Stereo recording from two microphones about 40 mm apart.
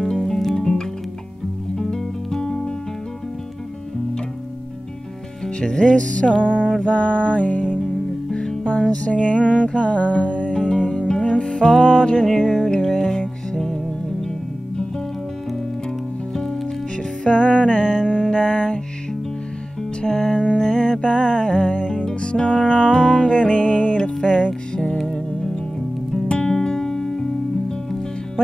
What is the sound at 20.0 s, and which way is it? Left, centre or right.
Music, centre.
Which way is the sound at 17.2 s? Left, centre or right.
Left.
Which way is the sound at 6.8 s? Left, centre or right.
Left.